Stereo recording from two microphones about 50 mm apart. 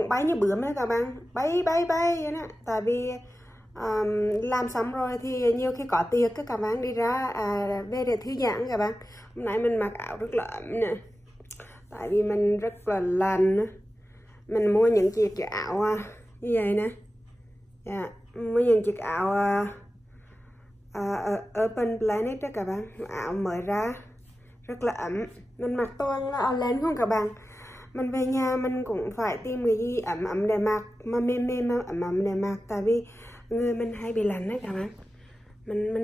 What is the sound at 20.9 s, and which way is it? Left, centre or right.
A woman's voice, left.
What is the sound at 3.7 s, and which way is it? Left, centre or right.
A woman's voice, left.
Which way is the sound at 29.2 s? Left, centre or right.
Left.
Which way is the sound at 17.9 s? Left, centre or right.
Left.